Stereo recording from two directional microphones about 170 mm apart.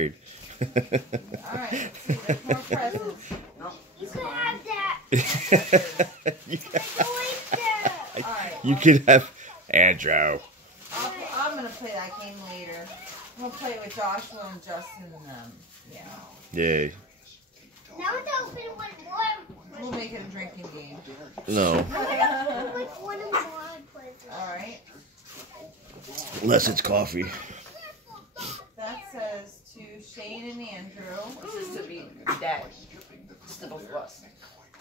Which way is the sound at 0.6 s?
40° right (ahead or behind).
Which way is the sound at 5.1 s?
45° right (ahead or behind).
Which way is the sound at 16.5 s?
50° right (ahead or behind).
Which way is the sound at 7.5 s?
45° right (ahead or behind).